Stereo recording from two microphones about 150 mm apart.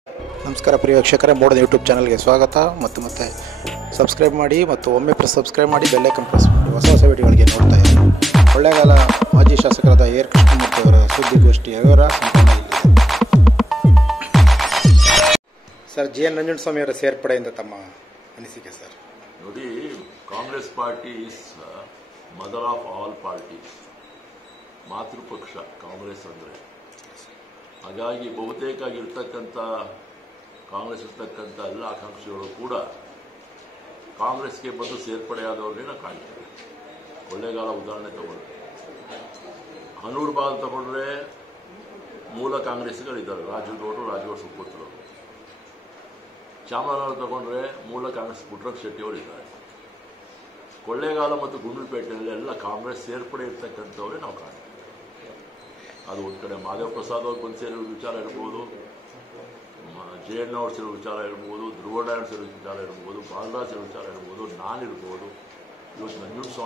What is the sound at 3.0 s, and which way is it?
Speech, 55° right (ahead or behind).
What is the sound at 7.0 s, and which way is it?
Speech, 50° right (ahead or behind).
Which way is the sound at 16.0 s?
5° left (ahead or behind).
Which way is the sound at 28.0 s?
Centre (ahead or behind).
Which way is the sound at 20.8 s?
Centre (ahead or behind).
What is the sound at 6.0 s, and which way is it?
Music, 55° right (ahead or behind).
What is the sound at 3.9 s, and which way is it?
Speech, 75° right (ahead or behind).